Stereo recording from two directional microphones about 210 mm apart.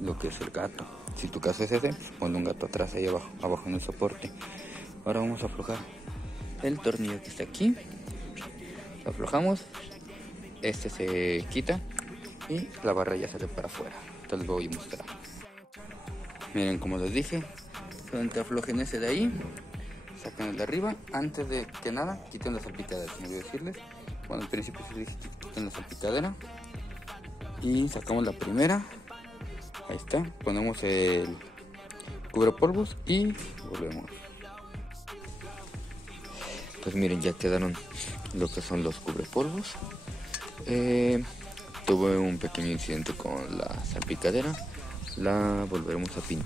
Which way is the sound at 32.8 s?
20° left (ahead or behind).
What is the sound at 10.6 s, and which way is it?
Speech, centre (ahead or behind).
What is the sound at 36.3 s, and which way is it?
Speech, centre (ahead or behind).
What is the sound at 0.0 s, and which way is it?
Speech, 5° right (ahead or behind).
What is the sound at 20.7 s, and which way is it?
Speech, 15° left (ahead or behind).